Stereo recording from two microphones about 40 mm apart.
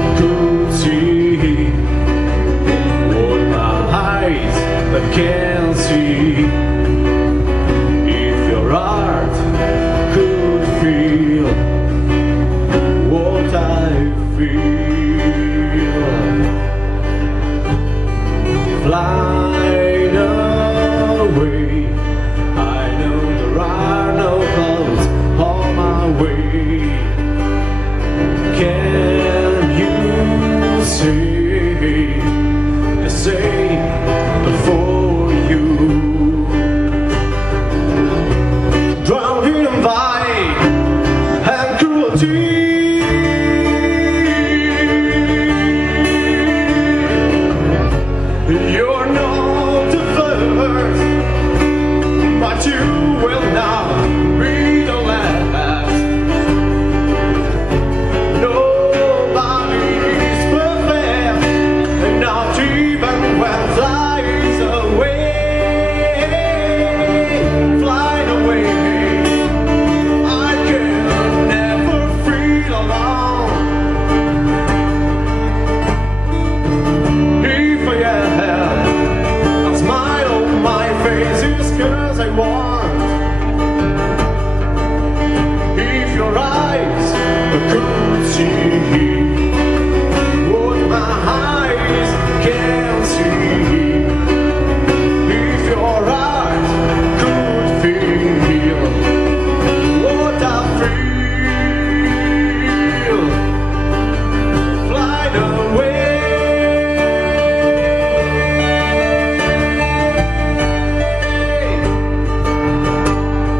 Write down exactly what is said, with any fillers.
See what my eyes that can't see. If your heart could feel what I feel, flying away. I know there are no clouds on my way. Can you say the same for you? Drowning in vice and cruelty, you're not the first, but you will not be the last. Nobody's perfect, not even when flies away, flying away. I can never feel alone. If I am, a smile on my face is 'cause I want. If your eyes could see what my eyes can't see, if your eyes could feel what I feel, flying away.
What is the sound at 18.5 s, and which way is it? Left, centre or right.
Music, right.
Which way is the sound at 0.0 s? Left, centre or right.
Right.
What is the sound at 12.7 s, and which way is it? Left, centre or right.
Music, right.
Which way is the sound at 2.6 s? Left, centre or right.
Right.